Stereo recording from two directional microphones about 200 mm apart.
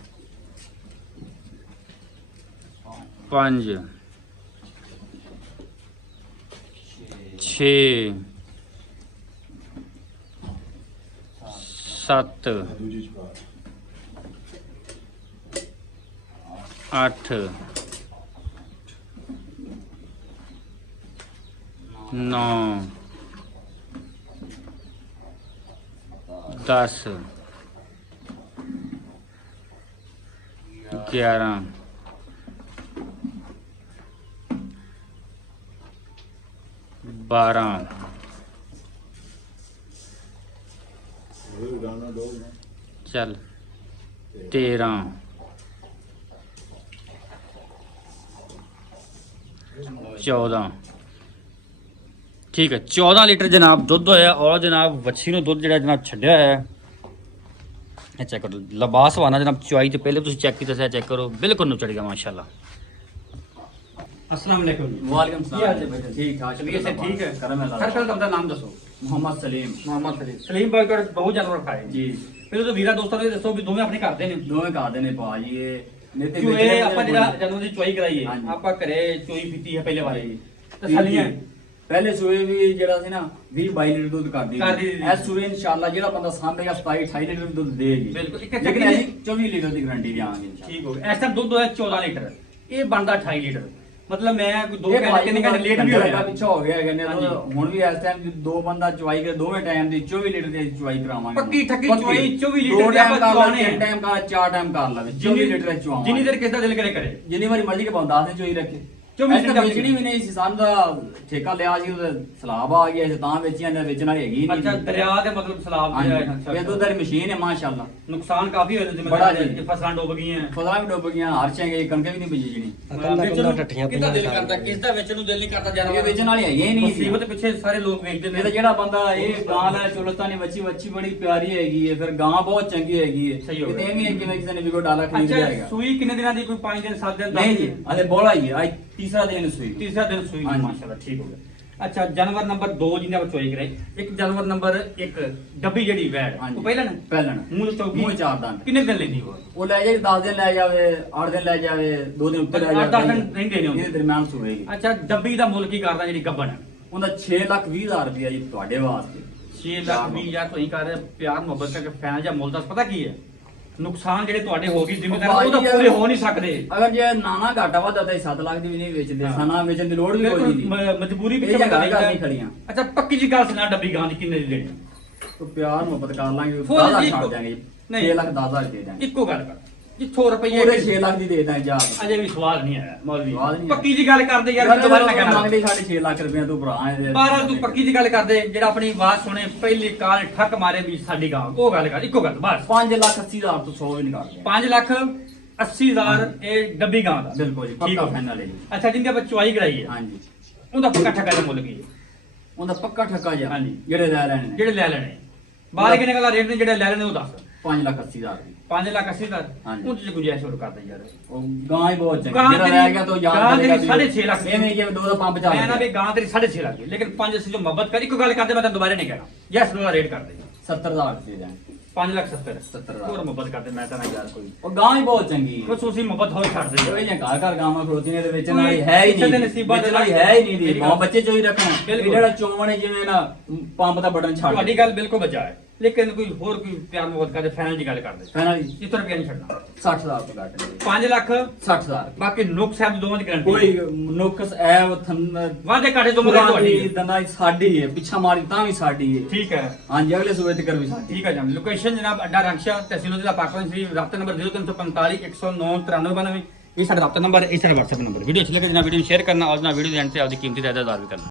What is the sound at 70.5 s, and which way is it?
Speech, 5° right (ahead or behind).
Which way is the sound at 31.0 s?
5° right (ahead or behind).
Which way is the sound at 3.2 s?
5° right (ahead or behind).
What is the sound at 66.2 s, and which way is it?
A man's voice, 10° left (ahead or behind).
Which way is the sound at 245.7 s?
5° right (ahead or behind).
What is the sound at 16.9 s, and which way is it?
Speech, 5° right (ahead or behind).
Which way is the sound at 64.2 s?
50° right (ahead or behind).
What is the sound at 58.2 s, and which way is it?
A man's voice, centre (ahead or behind).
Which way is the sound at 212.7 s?
5° left (ahead or behind).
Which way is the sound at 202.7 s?
10° left (ahead or behind).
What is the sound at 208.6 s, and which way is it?
A man's voice, centre (ahead or behind).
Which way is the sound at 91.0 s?
5° right (ahead or behind).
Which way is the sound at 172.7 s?
5° right (ahead or behind).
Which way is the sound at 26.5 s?
5° right (ahead or behind).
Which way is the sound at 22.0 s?
5° right (ahead or behind).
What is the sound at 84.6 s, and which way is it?
A man's voice, 5° right (ahead or behind).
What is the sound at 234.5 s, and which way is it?
A man's voice, 5° right (ahead or behind).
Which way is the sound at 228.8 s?
10° left (ahead or behind).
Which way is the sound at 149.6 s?
10° left (ahead or behind).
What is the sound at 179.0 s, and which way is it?
A man's voice, 5° right (ahead or behind).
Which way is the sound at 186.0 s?
10° left (ahead or behind).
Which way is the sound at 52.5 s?
5° right (ahead or behind).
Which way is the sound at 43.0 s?
5° right (ahead or behind).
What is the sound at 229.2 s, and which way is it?
A man's voice, 5° right (ahead or behind).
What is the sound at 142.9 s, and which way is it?
A man's voice, 5° right (ahead or behind).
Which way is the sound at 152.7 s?
5° right (ahead or behind).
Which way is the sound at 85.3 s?
10° left (ahead or behind).